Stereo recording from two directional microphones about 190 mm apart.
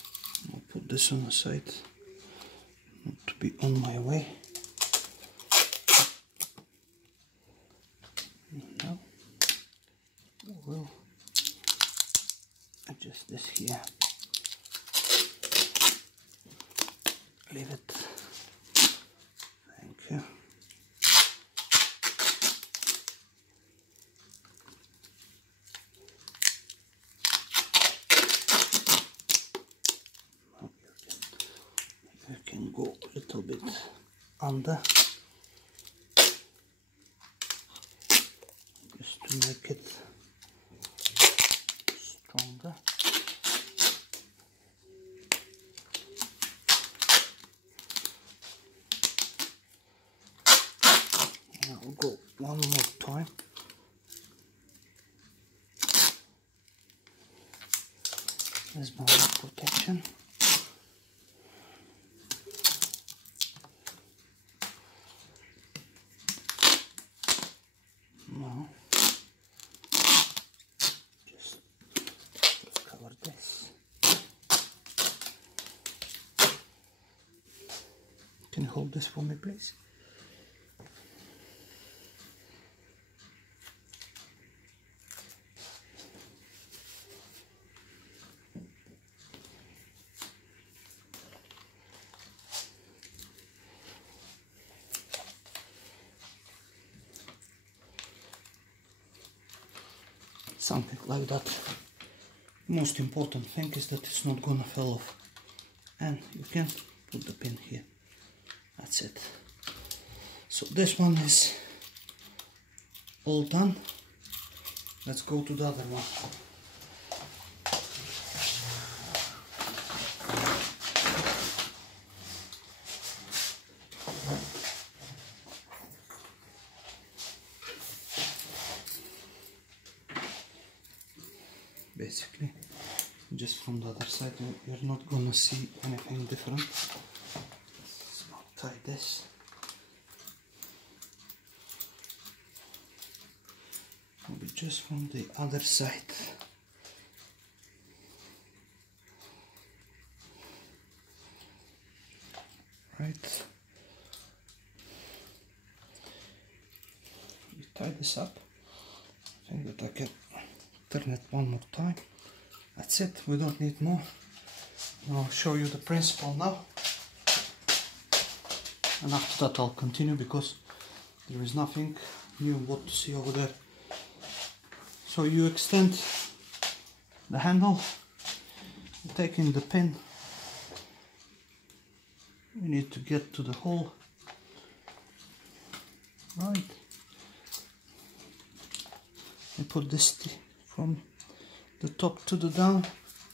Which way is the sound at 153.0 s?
45° right (ahead or behind).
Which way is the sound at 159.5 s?
35° right (ahead or behind).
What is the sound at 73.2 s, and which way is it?
Typewriter, 10° right (ahead or behind).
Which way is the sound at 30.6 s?
5° right (ahead or behind).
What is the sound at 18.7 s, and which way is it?
Shuffling cards, centre (ahead or behind).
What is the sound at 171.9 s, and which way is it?
Speech, 25° left (ahead or behind).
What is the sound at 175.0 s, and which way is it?
Speech, 20° left (ahead or behind).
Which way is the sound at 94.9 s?
5° left (ahead or behind).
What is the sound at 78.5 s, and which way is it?
Speech, 20° right (ahead or behind).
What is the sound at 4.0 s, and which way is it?
Speech, 15° right (ahead or behind).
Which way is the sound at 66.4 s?
5° right (ahead or behind).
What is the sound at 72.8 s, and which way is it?
Shuffling cards, 15° right (ahead or behind).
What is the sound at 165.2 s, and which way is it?
Speech, 10° right (ahead or behind).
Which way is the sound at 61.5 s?
10° right (ahead or behind).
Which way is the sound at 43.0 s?
5° right (ahead or behind).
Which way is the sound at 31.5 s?
25° right (ahead or behind).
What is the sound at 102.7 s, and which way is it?
Speech, 40° right (ahead or behind).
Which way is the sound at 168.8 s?
25° left (ahead or behind).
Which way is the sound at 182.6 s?
Centre (ahead or behind).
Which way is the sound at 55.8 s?
5° right (ahead or behind).